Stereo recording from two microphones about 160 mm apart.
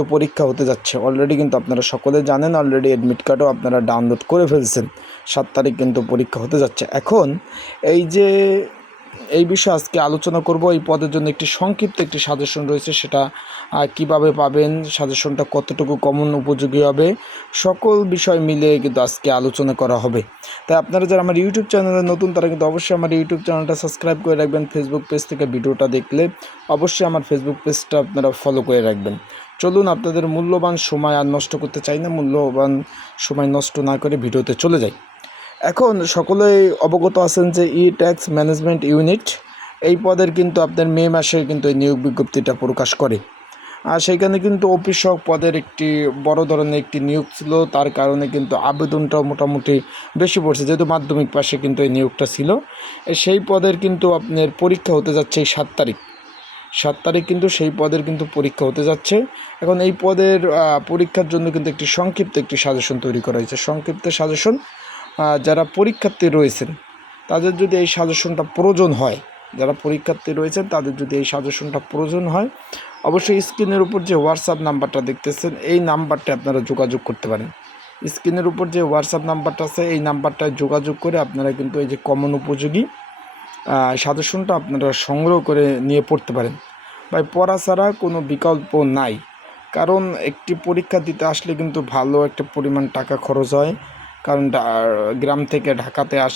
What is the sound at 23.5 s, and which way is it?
A man's voice, 25° left (ahead or behind).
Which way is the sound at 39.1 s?
20° right (ahead or behind).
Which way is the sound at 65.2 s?
30° left (ahead or behind).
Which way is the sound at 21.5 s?
25° left (ahead or behind).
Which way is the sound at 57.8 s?
30° left (ahead or behind).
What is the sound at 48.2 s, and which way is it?
Speech, 55° left (ahead or behind).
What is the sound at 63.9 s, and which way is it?
Speech, 45° left (ahead or behind).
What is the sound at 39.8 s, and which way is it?
A man's voice, 30° left (ahead or behind).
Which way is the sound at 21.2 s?
45° left (ahead or behind).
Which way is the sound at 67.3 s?
30° left (ahead or behind).